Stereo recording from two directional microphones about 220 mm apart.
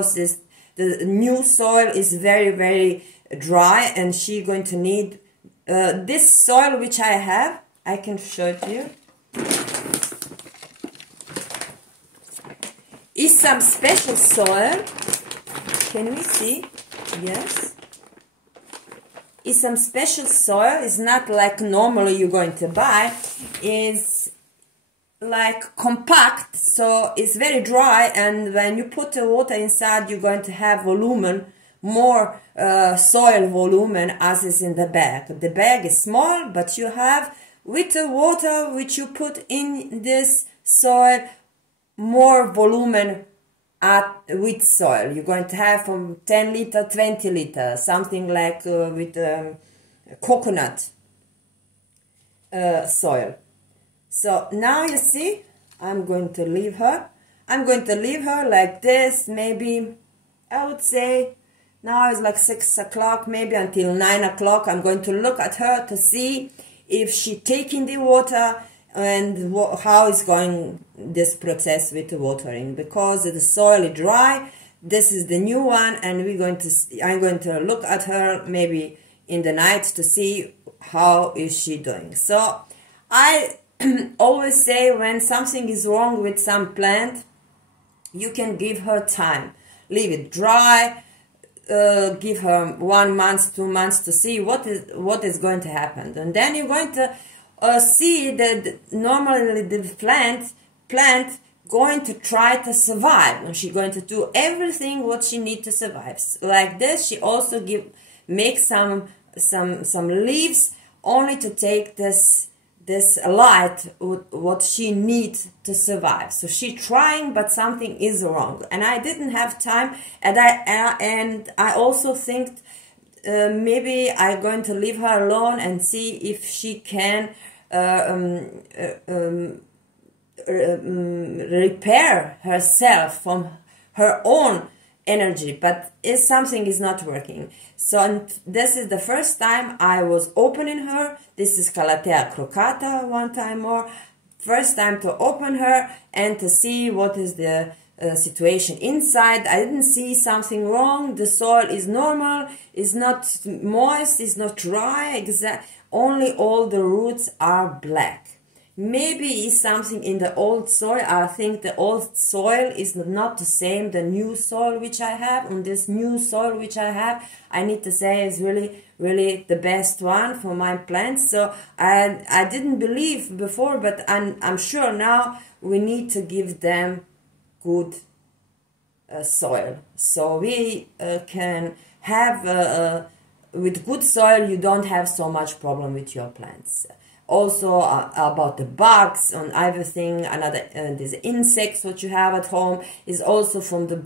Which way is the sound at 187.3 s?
35° right (ahead or behind).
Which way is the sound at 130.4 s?
35° right (ahead or behind).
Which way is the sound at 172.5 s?
35° right (ahead or behind).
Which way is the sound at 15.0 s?
20° right (ahead or behind).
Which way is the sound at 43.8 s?
40° right (ahead or behind).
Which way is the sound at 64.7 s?
40° right (ahead or behind).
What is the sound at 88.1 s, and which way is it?
A woman's voice, 35° right (ahead or behind).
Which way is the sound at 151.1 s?
35° right (ahead or behind).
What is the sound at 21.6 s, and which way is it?
Speech, 35° right (ahead or behind).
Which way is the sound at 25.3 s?
40° right (ahead or behind).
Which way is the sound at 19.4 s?
30° right (ahead or behind).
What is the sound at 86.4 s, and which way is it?
A woman's voice, 40° right (ahead or behind).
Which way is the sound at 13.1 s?
35° right (ahead or behind).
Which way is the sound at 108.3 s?
35° right (ahead or behind).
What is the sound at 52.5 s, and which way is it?
Speech, 35° right (ahead or behind).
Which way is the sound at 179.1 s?
35° right (ahead or behind).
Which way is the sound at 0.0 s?
35° right (ahead or behind).